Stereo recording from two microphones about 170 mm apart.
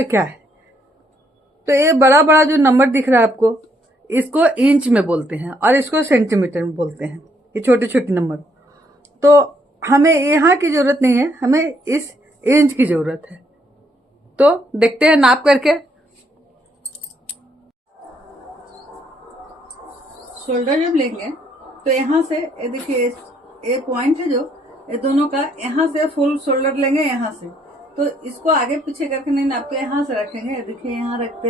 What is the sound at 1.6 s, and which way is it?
A woman's voice, 15° right (ahead or behind).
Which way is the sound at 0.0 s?
15° right (ahead or behind).